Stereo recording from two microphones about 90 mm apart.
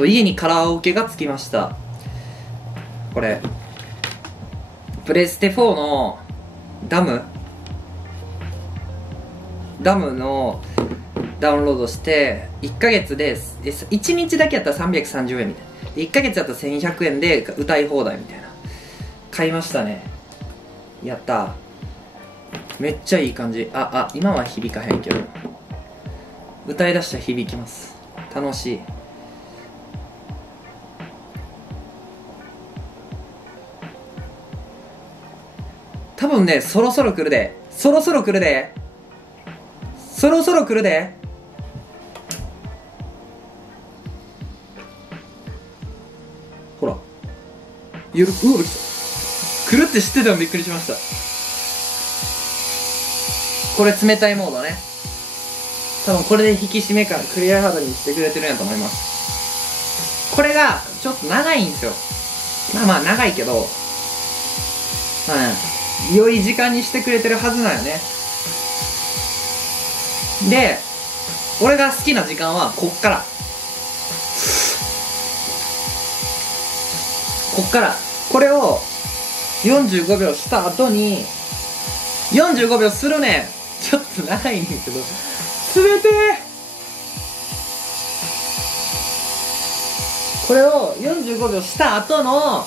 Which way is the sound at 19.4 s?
15° left (ahead or behind).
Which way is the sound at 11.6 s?
Centre (ahead or behind).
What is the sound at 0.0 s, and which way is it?
Speech, centre (ahead or behind).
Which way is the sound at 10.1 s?
Centre (ahead or behind).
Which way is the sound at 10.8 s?
20° right (ahead or behind).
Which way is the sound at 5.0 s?
Centre (ahead or behind).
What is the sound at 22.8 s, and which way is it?
Speech, centre (ahead or behind).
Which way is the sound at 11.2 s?
Centre (ahead or behind).